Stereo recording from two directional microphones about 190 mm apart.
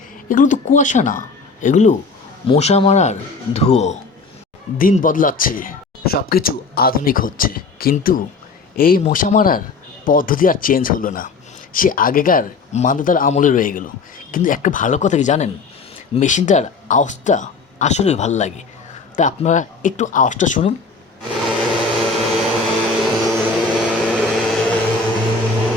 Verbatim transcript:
এগুলো তো কুয়াশা না, এগুলো মশা মারার ধুয়ো। দিন বদলাচ্ছে, সব কিছু আধুনিক হচ্ছে, কিন্তু এই মশা মারার পদ্ধতি আর চেঞ্জ হলো না, সে আগেকার মানবতার আমলে রয়ে গেল। কিন্তু একটা ভালো কথা কি জানেন, মেশিনটার আওয়াজটা আসলে ভালো লাগে। তা আপনারা একটু আওয়াজটা শুনুন।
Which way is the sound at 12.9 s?
45° left (ahead or behind).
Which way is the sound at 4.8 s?
45° left (ahead or behind).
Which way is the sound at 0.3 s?
45° left (ahead or behind).